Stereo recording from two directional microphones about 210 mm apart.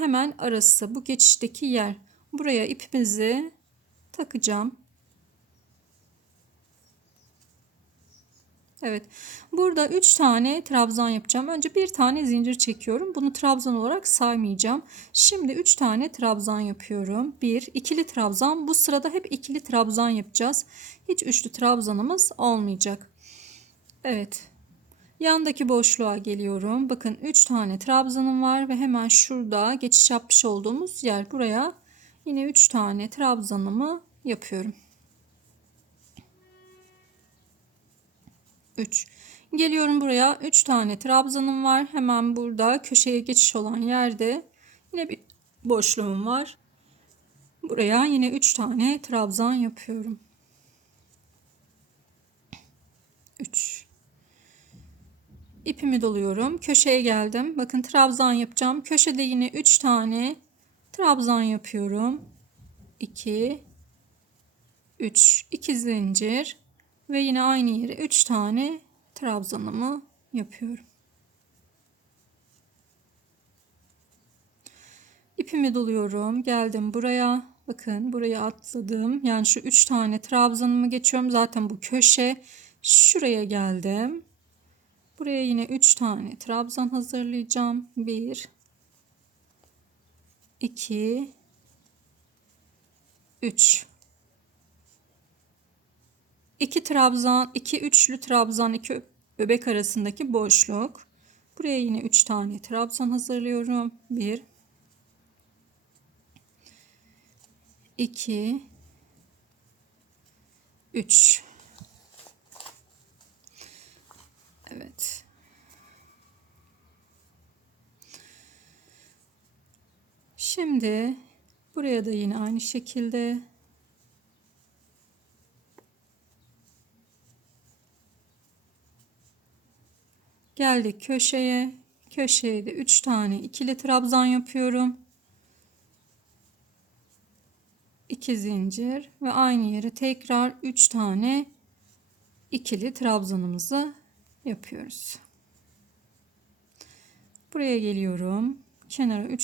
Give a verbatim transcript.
hemen arası, bu geçişteki yer. Buraya ipimizi takacağım. Evet. Burada üç tane trabzan yapacağım. Önce bir tane zincir çekiyorum. Bunu trabzan olarak saymayacağım. Şimdi üç tane trabzan yapıyorum. bir, ikili trabzan. Bu sırada hep ikili trabzan yapacağız. Hiç üçlü trabzanımız olmayacak. Evet. Yandaki boşluğa geliyorum. Bakın üç tane trabzanım var ve hemen şurada geçiş yapmış olduğumuz yer. Buraya yine üç tane trabzanımı yapıyorum. üç. Geliyorum buraya. üç tane trabzanım var. Hemen burada köşeye geçiş olan yerde yine bir boşluğum var. Buraya yine üç tane trabzan yapıyorum. üç. İpimi doluyorum. Köşeye geldim. Bakın trabzan yapacağım. Köşede yine üç tane trabzan yapıyorum. iki, üç, iki zincir. Ve yine aynı yere üç tane trabzanımı yapıyorum. İpimi doluyorum. Geldim buraya. Bakın buraya atladım. Yani şu üç tane trabzanımı geçiyorum. Zaten bu köşe. Şuraya geldim. Buraya yine üç tane trabzan hazırlayacağım. bir, iki, üç. iki trabzan, iki üçlü trabzan, iki bebek arasındaki boşluk. Buraya yine üç tane trabzan hazırlıyorum. bir, iki, üç. Evet. Şimdi buraya da yine aynı şekilde geldik köşeye. Köşeye de üç tane ikili trabzan yapıyorum. iki zincir ve aynı yere tekrar üç tane ikili trabzanımızı yapıyoruz. Buraya geliyorum. Kenara üç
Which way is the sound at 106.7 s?
35° right (ahead or behind).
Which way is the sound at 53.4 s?
40° right (ahead or behind).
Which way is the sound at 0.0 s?
35° right (ahead or behind).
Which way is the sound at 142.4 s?
35° right (ahead or behind).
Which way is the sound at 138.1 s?
35° right (ahead or behind).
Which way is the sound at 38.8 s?
40° right (ahead or behind).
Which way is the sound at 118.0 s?
35° right (ahead or behind).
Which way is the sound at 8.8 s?
40° right (ahead or behind).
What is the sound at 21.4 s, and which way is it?
A woman's voice, 35° right (ahead or behind).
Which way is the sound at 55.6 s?
35° right (ahead or behind).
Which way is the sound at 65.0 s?
35° right (ahead or behind).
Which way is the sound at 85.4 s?
35° right (ahead or behind).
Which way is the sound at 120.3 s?
35° right (ahead or behind).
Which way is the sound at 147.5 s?
35° right (ahead or behind).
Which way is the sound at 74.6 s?
35° right (ahead or behind).